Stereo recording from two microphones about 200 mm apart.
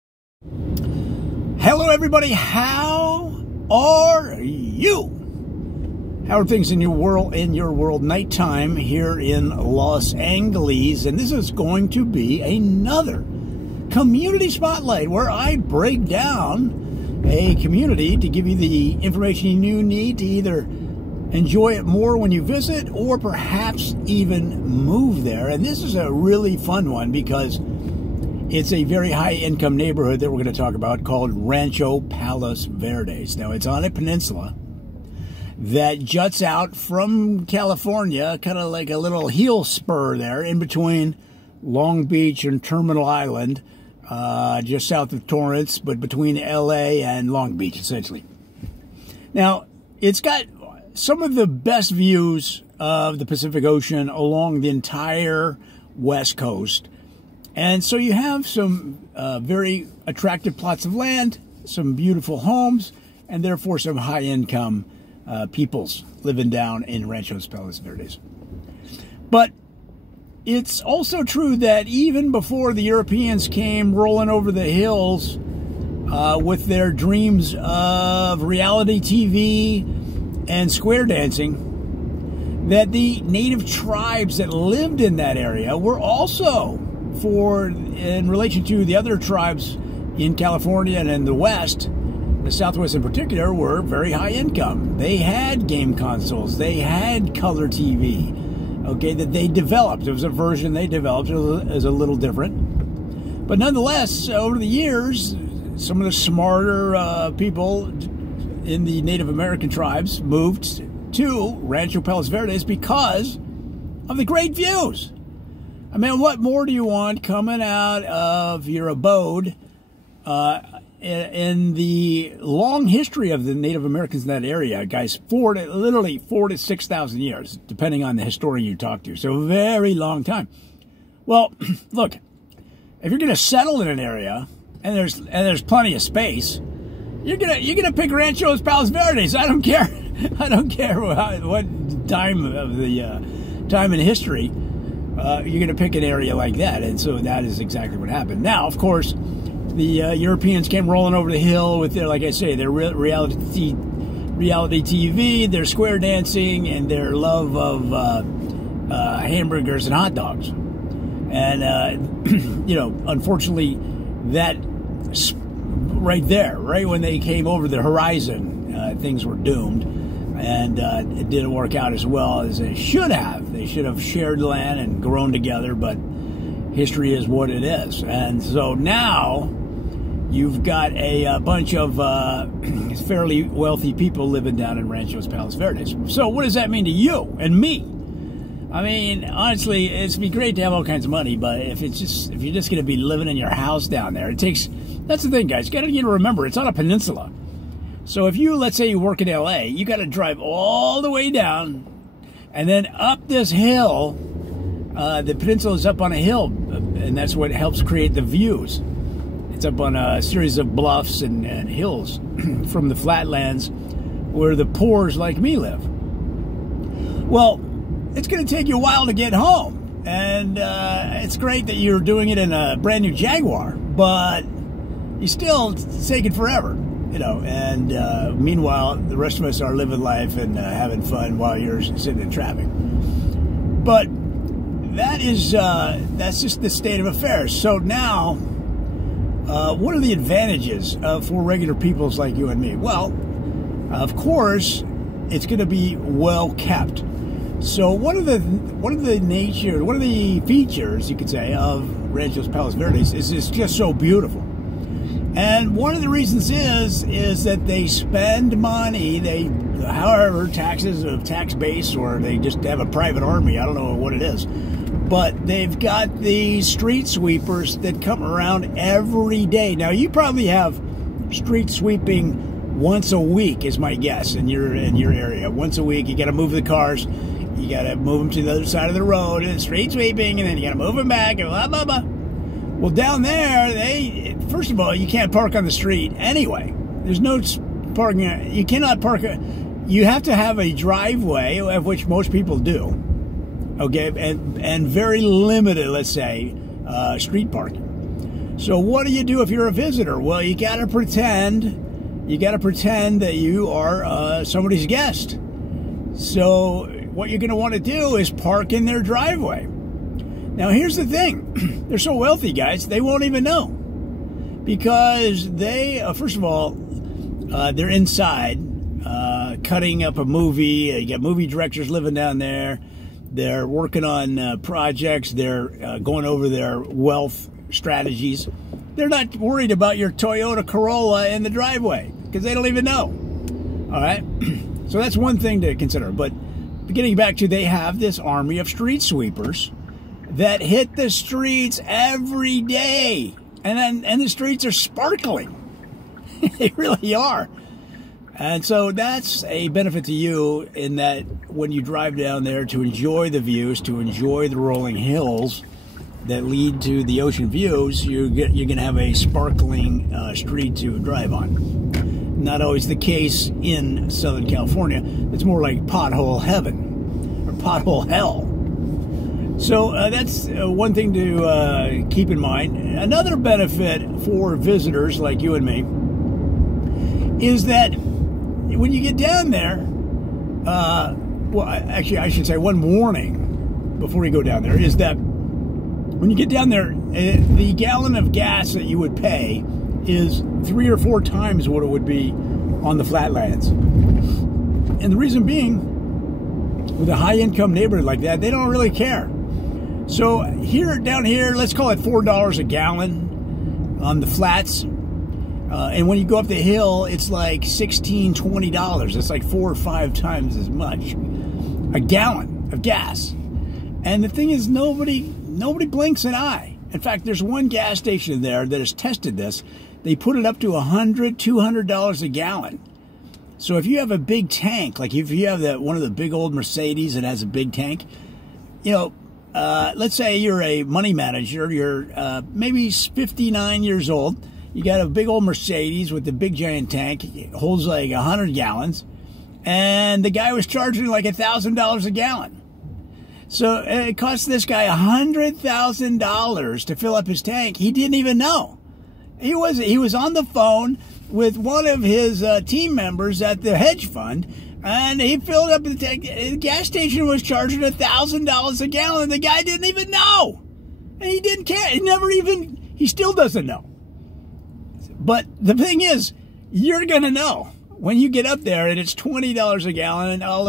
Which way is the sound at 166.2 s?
30° right (ahead or behind).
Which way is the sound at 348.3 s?
30° right (ahead or behind).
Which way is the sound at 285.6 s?
30° right (ahead or behind).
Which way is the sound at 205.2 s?
15° left (ahead or behind).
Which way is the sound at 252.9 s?
30° right (ahead or behind).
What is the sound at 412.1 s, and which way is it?
Speech, 30° right (ahead or behind).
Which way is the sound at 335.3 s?
30° right (ahead or behind).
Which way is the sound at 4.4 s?
30° right (ahead or behind).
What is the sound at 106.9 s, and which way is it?
Speech, 30° right (ahead or behind).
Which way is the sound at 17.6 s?
15° left (ahead or behind).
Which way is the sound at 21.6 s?
30° right (ahead or behind).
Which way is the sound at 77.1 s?
30° right (ahead or behind).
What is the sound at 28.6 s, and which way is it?
Speech, 15° left (ahead or behind).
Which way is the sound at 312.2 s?
30° right (ahead or behind).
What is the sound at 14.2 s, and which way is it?
Speech, 30° right (ahead or behind).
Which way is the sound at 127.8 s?
30° right (ahead or behind).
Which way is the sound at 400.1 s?
30° right (ahead or behind).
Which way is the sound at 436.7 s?
30° right (ahead or behind).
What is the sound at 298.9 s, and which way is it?
Speech, 30° right (ahead or behind).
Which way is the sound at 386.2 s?
30° right (ahead or behind).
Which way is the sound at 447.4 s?
30° right (ahead or behind).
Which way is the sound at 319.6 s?
30° right (ahead or behind).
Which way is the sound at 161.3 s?
30° right (ahead or behind).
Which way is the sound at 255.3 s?
30° right (ahead or behind).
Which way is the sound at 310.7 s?
30° right (ahead or behind).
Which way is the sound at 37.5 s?
30° right (ahead or behind).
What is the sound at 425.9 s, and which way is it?
Speech, 30° right (ahead or behind).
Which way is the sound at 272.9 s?
30° right (ahead or behind).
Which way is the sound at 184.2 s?
30° right (ahead or behind).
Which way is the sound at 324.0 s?
30° right (ahead or behind).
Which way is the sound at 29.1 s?
30° right (ahead or behind).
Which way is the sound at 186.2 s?
30° right (ahead or behind).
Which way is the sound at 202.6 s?
30° right (ahead or behind).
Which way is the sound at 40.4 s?
30° right (ahead or behind).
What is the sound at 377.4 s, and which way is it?
Speech, 30° right (ahead or behind).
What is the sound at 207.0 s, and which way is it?
Speech, 30° right (ahead or behind).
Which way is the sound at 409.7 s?
30° right (ahead or behind).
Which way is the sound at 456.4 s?
30° right (ahead or behind).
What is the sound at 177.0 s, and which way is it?
Speech, 30° right (ahead or behind).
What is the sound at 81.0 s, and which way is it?
Speech, 30° right (ahead or behind).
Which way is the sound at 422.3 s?
30° right (ahead or behind).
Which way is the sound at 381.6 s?
30° right (ahead or behind).